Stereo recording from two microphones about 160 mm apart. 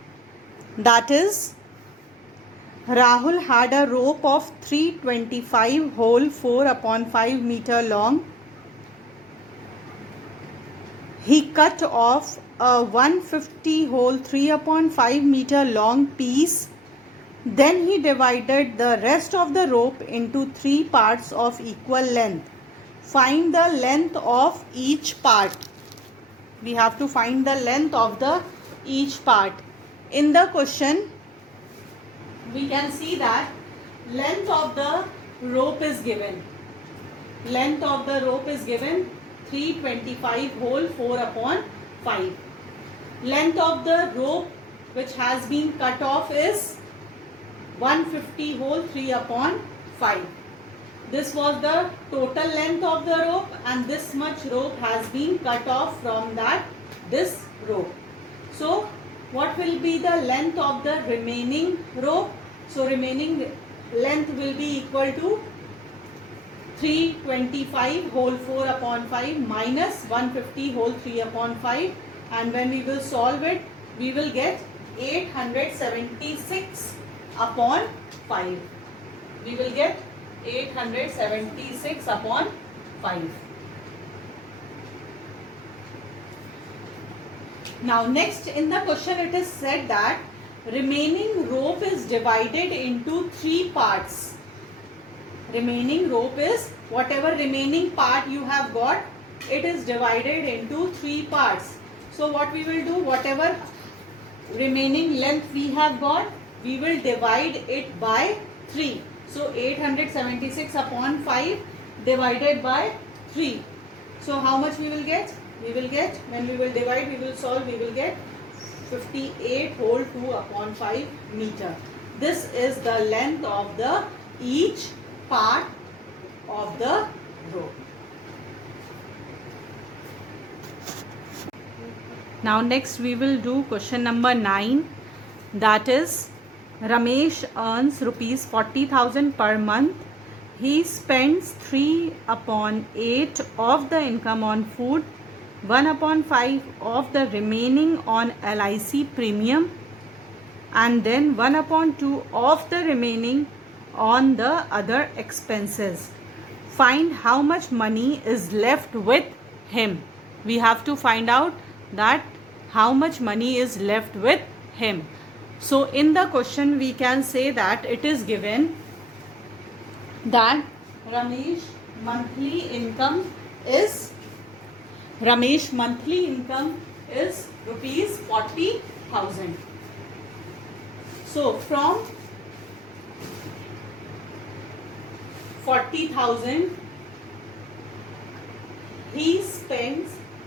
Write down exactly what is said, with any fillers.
That is, Rahul had a rope of three hundred twenty-five whole four upon five meter long. He cut off a one hundred fifty whole three upon five meter long piece. Then he divided the rest of the rope into three parts of equal length. Find the length of each part. We have to find the length of the each part. In the question, we can see that length of the rope is given. Length of the rope is given three hundred twenty-five whole four upon five. Length of the rope which has been cut off is one hundred fifty whole three upon five. This was the total length of the rope, and this much rope has been cut off from that this rope. So what will be the length of the remaining rope? So remaining length will be equal to three hundred twenty-five whole four upon five minus one hundred fifty whole three upon five, and when we will solve it, we will get eight hundred seventy-six upon five. We will get eight hundred seventy-six upon five. Now next in the question it is said that remaining rope is divided into three parts. Remaining rope is, whatever remaining part you have got, it is divided into three parts. So what we will do, whatever remaining length we have got, we will divide it by three. So eight hundred seventy-six upon five divided by three. So how much we will get? We will get, when we will divide, we will solve, we will get fifty-eight whole two upon five meter. This is the length of the each part of the rope. Now next we will do question number nine. That is, Ramesh earns rupees forty thousand per month. He spends three upon eight of the income on food, one upon five of the remaining on L I C premium, and then one upon two of the remaining on the other expenses. Find how much money is left with him. We have to find out that how much money is left with him. So in the question we can say that it is given that Ramesh monthly income is Ramesh monthly income is rupees forty thousand. So from forty thousand he spends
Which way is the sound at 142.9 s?
15° right (ahead or behind).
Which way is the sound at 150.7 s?
10° right (ahead or behind).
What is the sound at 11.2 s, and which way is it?
A woman's voice, 55° left (ahead or behind).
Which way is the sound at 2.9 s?
50° left (ahead or behind).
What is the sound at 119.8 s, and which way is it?
A woman's voice, 45° left (ahead or behind).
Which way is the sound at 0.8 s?
50° left (ahead or behind).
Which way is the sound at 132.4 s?
5° right (ahead or behind).